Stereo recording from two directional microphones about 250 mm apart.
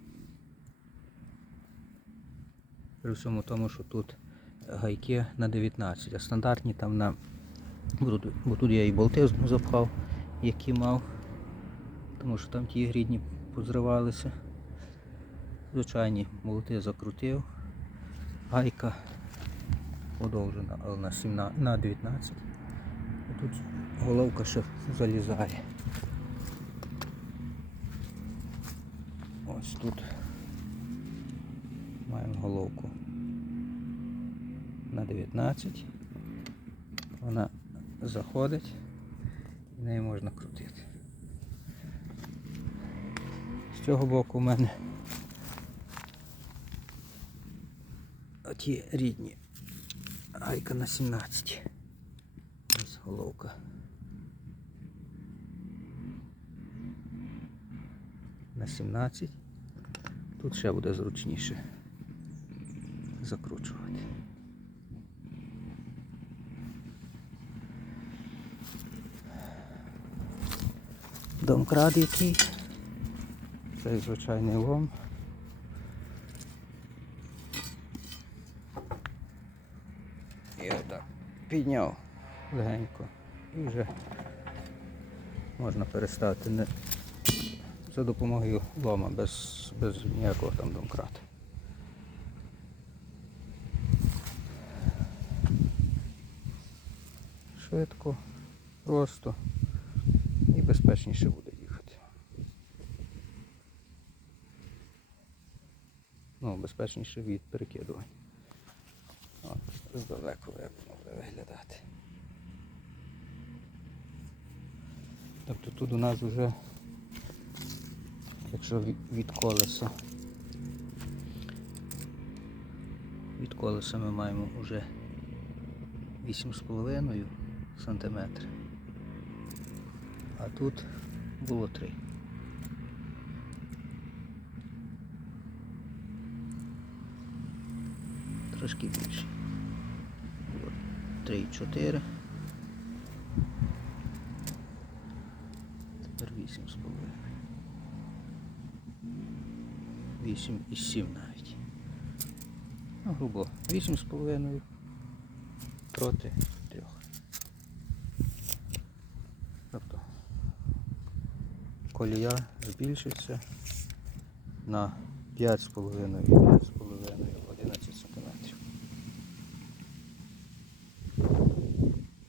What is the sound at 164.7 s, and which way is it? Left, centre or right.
Speech, centre.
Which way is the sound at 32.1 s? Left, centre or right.
Centre.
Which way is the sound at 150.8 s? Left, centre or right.
Centre.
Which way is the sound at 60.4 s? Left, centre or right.
Centre.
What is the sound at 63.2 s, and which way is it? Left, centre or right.
Speech, centre.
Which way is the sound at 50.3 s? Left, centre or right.
Centre.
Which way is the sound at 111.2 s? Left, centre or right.
Centre.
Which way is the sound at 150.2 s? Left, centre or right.
Centre.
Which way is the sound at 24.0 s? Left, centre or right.
Centre.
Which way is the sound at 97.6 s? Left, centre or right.
Centre.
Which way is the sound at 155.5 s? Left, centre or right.
Centre.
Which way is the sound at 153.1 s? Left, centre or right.
Centre.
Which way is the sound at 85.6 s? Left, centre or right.
Centre.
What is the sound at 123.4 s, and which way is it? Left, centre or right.
Speech, centre.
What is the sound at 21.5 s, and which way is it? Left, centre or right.
Speech, centre.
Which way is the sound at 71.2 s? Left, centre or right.
Centre.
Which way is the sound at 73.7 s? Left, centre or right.
Centre.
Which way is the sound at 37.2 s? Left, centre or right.
Centre.